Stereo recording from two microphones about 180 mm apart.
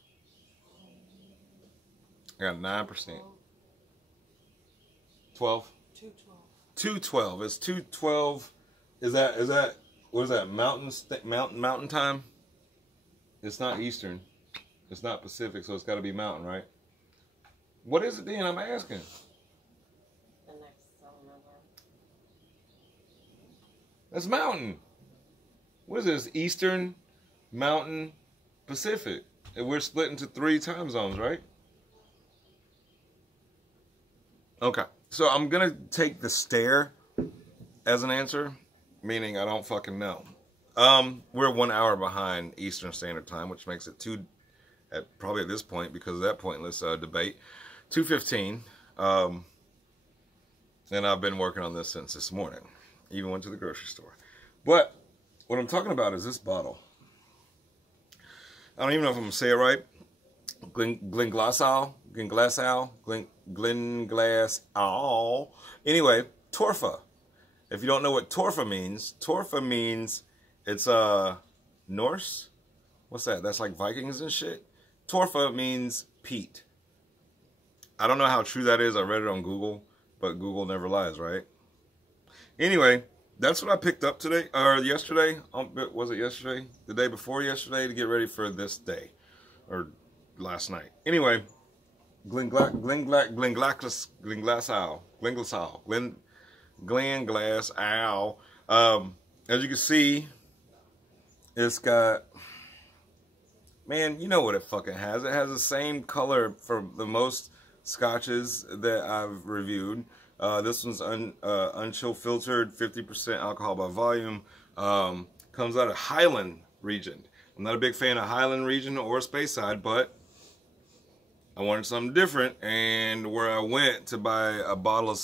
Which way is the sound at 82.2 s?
Centre (ahead or behind).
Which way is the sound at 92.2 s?
20° left (ahead or behind).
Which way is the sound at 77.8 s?
Centre (ahead or behind).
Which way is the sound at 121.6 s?
Centre (ahead or behind).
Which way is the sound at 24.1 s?
5° right (ahead or behind).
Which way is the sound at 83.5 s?
5° left (ahead or behind).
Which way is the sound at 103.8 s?
15° left (ahead or behind).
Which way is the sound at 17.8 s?
10° right (ahead or behind).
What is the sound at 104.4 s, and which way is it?
Speech, 10° left (ahead or behind).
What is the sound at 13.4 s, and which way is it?
Speech, 15° right (ahead or behind).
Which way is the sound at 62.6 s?
15° left (ahead or behind).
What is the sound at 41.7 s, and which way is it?
Speech, 10° left (ahead or behind).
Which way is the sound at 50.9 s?
Centre (ahead or behind).